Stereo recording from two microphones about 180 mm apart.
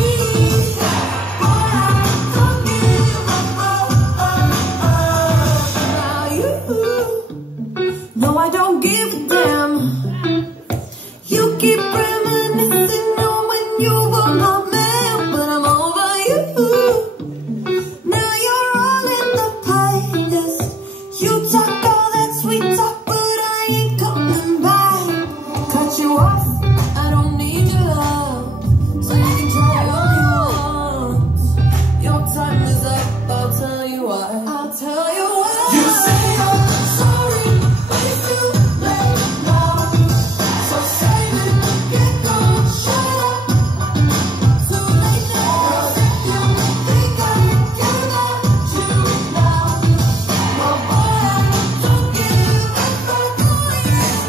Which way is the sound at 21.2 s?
5° left (ahead or behind).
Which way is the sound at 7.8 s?
10° left (ahead or behind).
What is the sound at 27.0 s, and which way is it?
Music, 20° right (ahead or behind).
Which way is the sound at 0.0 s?
25° right (ahead or behind).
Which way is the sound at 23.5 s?
20° right (ahead or behind).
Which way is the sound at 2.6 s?
5° left (ahead or behind).